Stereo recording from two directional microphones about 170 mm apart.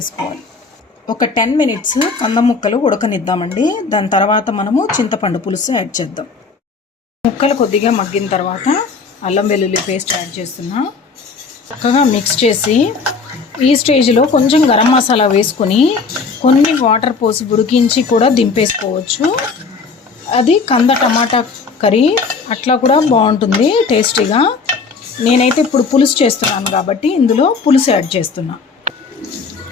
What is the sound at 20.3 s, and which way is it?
Speech, 35° left (ahead or behind).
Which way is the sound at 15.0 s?
35° left (ahead or behind).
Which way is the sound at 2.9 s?
50° left (ahead or behind).